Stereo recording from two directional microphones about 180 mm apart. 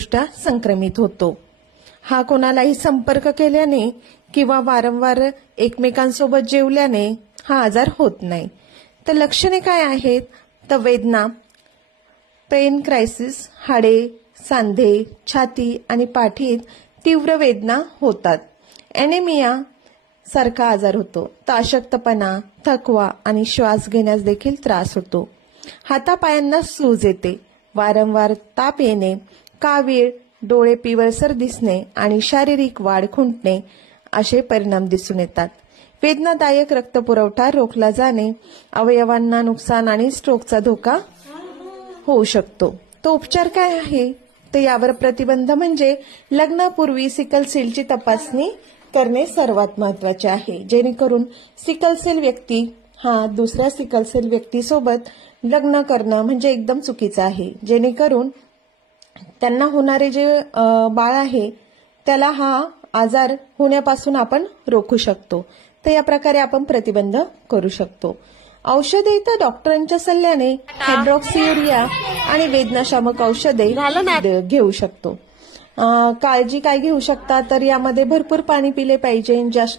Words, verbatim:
संक्रमित होतो. हा कोणालाही संपर्क केल्याने किंवा वारंवार एकमेकांसोबत जेवल्याने हा आजार होत नाही. तर लक्षणे काय आहेत? तर वेदना, पेन क्रायसिस, हाडे, सांधे, छाती आणि पाठीत तीव्र वेदना होतात. ॲनेमिया सारखा आजार होतो. तर अशक्तपणा, थकवा आणि श्वास घेण्यास देखील त्रास होतो. हातापायांना सूज येते, वारंवार ताप येणे, कावीळ, डोळे पिवळसर दिसणे आणि शारीरिक वाढ खुंटणे असे परिणाम दिसून येतात. वेदनादायक रक्तपुरवठा रोखला जाणे, अवयवांना नुकसान आणि स्ट्रोकचा धोका होऊ शकतो. तो उपचार काय आहे? तर यावर प्रतिबंध म्हणजे लग्नापूर्वी सिकल सेलची तपासणी करणे सर्वात महत्वाचे आहे, जेणेकरून सिकल सेल व्यक्ती हा दुसऱ्या सिकल सेल व्यक्तीसोबत लग्न करणं म्हणजे एकदम चुकीचं आहे, जेणेकरून त्यांना होणारे जे बाळ आहे त्याला हा आजार होण्यापासून आपण रोखू शकतो. तर या प्रकारे आपण प्रतिबंध करू शकतो. औषधे तर डॉक्टरांच्या सल्ल्याने हायड्रॉक्सियुरिया आणि वेदनाशामक औषधे घेऊ शकतो. काळजी काय घेऊ शकता? तर यामध्ये भरपूर पाणी पिले पाहिजे, जास्त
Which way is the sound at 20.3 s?
45° right (ahead or behind).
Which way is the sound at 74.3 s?
35° right (ahead or behind).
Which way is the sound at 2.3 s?
45° right (ahead or behind).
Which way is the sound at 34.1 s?
45° right (ahead or behind).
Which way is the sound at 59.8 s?
35° right (ahead or behind).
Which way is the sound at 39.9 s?
45° right (ahead or behind).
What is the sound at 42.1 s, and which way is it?
A woman's voice, 45° right (ahead or behind).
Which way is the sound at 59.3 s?
35° right (ahead or behind).